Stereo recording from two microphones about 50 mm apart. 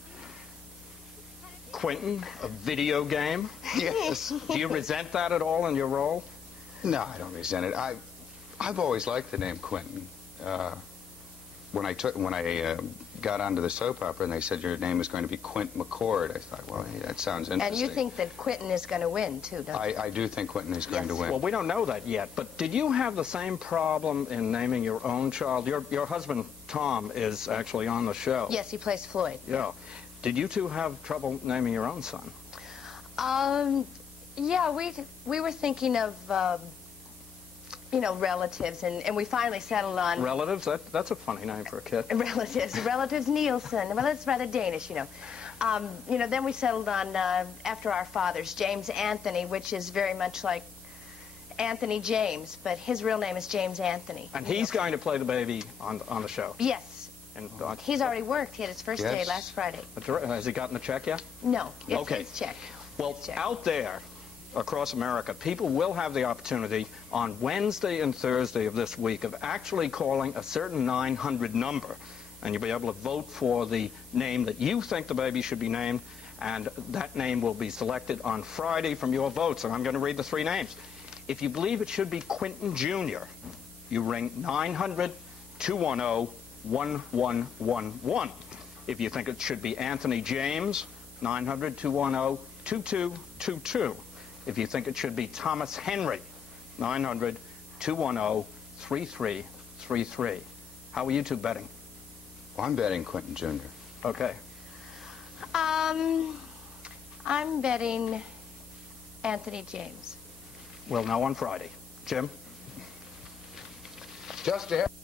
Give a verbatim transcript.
Quentin, a video game? Yes. Do you resent that at all in your role? No, I don't resent it. I, I've always liked the name Quentin. Uh, when I took, when I uh, got onto the soap opera and they said your name is going to be Quint McCord, I thought, well, hey, that sounds interesting. And you think that Quentin is going to win, too, don't you? I, I do think Quentin is going yes. to win. Well, we don't know that yet, but did you have the same problem in naming your own child? Your, your husband, Tom, is actually on the show. Yes, he plays Floyd. Yeah. Did you two have trouble naming your own son? Um, yeah, we, we were thinking of... Uh, you know, relatives, and, and we finally settled on... Relatives? That, that's a funny name for a kid. Relatives. Relatives Nielsen. Well, it's rather Danish, you know. Um, you know, then we settled on, uh, after our fathers, James Anthony, which is very much like Anthony James, but his real name is James Anthony. And he's know? going to play the baby on, on the show? Yes. And, uh, he's already worked. He had his first yes. day last Friday. Has he gotten a check yet? No. It's okay. his check. Well, his check. Out there... across America, people will have the opportunity on Wednesday and Thursday of this week of actually calling a certain nine hundred number, and you'll be able to vote for the name that you think the baby should be named, and that name will be selected on Friday from your votes, and I'm going to read the three names. If you believe it should be Quentin Junior, you ring nine hundred, two one zero, one one one one. If you think it should be Anthony James, nine hundred, two one zero, two two two two. If you think it should be Thomas Henry, nine hundred, two one zero, three three three three. How are you two betting? Well, I'm betting Quentin Junior Okay. Um, I'm betting Anthony James. We'll know on Friday. Jim? Just to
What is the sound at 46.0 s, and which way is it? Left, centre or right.
Speech, centre.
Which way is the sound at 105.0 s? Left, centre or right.
Centre.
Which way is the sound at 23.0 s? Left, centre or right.
Centre.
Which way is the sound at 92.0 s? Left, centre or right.
Centre.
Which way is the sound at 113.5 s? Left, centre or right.
Centre.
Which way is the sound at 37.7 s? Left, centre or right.
Centre.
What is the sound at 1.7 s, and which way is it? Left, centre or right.
Speech, centre.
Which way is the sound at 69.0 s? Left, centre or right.
Centre.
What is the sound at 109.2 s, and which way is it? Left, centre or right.
Speech, centre.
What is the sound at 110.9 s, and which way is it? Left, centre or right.
A man's voice, centre.